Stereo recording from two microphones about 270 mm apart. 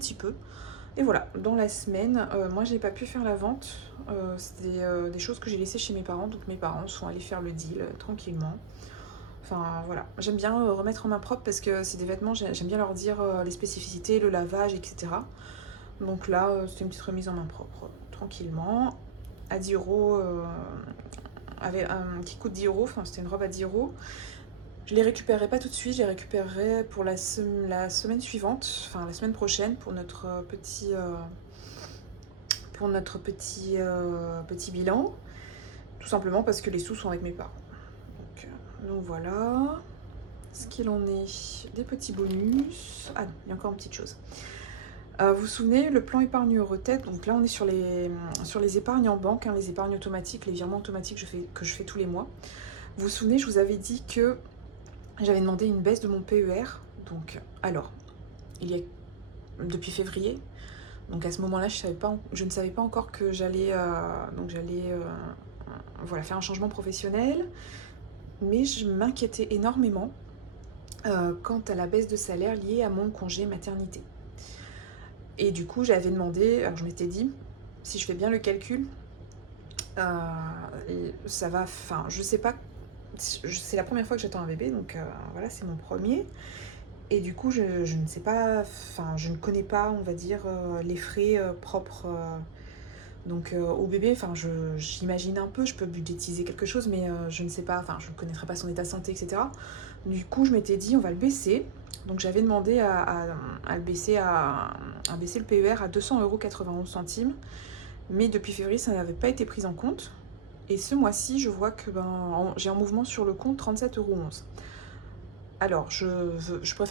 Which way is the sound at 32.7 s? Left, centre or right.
Right.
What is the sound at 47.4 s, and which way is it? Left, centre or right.
Speech, right.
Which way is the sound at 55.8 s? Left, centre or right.
Right.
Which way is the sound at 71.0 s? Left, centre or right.
Right.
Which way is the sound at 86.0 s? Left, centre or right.
Right.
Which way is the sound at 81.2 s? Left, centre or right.
Right.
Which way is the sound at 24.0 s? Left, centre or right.
Right.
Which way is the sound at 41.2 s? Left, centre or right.
Right.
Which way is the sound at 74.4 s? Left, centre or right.
Right.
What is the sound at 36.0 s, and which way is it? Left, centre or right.
A woman's voice, right.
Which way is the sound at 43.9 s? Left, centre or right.
Right.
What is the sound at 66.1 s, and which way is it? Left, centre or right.
Speech, right.